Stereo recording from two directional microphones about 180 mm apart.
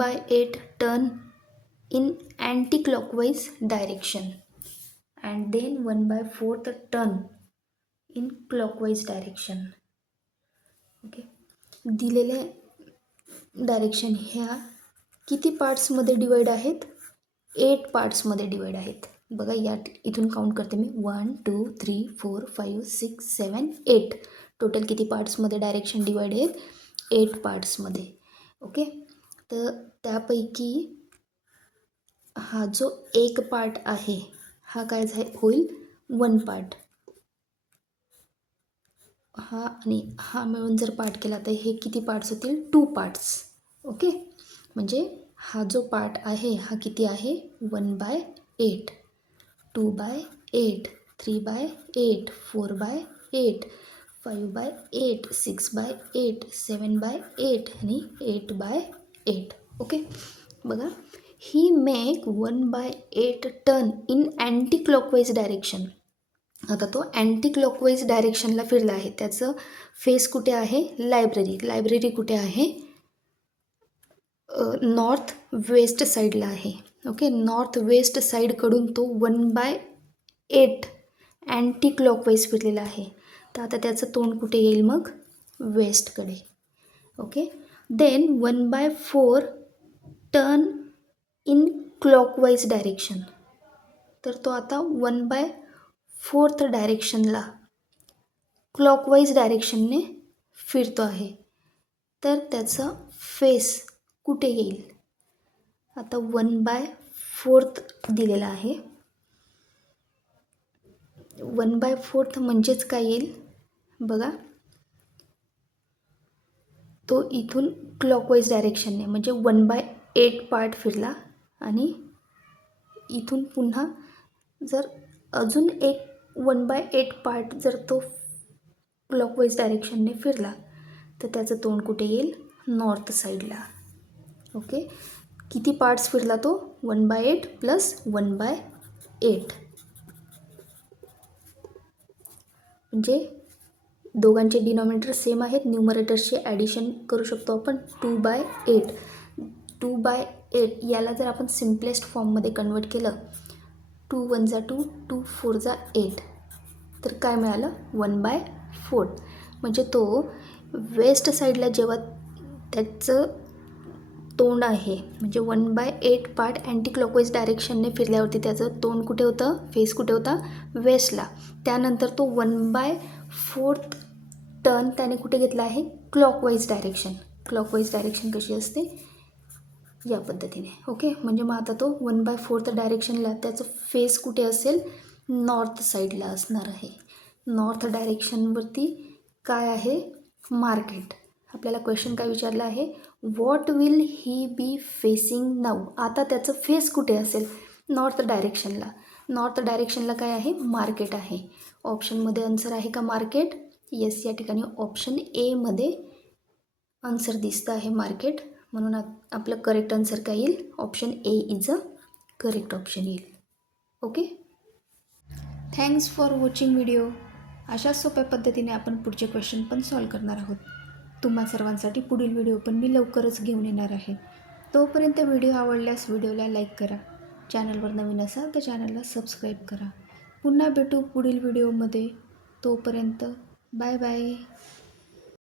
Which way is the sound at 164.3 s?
Centre (ahead or behind).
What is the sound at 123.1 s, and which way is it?
A woman's voice, 15° right (ahead or behind).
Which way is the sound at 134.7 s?
15° right (ahead or behind).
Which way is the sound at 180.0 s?
15° right (ahead or behind).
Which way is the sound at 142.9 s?
10° right (ahead or behind).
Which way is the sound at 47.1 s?
25° right (ahead or behind).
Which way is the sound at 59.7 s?
5° right (ahead or behind).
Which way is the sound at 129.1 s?
10° right (ahead or behind).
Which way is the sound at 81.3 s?
Centre (ahead or behind).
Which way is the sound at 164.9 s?
5° right (ahead or behind).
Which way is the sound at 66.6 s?
10° right (ahead or behind).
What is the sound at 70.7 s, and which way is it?
Speech, centre (ahead or behind).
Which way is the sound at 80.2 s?
Centre (ahead or behind).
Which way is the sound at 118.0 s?
10° right (ahead or behind).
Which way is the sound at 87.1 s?
5° right (ahead or behind).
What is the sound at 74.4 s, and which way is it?
Speech, 5° right (ahead or behind).